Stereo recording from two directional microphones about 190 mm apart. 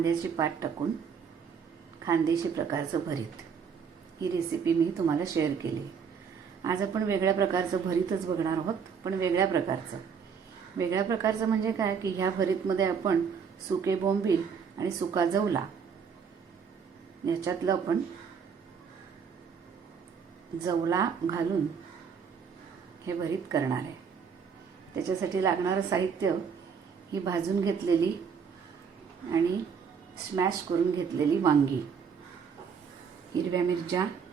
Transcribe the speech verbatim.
कांद्याची पात टाकून खानदेशी प्रकारचं भरीत, ही रेसिपी मी तुम्हाला शेअर केली। आज आपण वेगळ्या प्रकारचं भरीतच बघणार आहोत, पण वेगळ्या प्रकारचं वेगळ्या प्रकारचं म्हणजे काय की ह्या भरीतमध्ये आपण सुके बोंबील आणि सुका जवला याच्यातलं आपण जवला घालून हे भरीत करणार आहे। त्याच्यासाठी लागणारं साहित्य ही भाजून घेतलेली आणि स्मॅश करून घेतलेली वांगी, हिरव्या मिरच्या,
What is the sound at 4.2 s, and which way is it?
A woman's voice, 20° right (ahead or behind).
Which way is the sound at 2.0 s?
20° right (ahead or behind).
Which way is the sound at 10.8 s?
15° right (ahead or behind).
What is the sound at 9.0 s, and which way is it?
A woman's voice, 15° right (ahead or behind).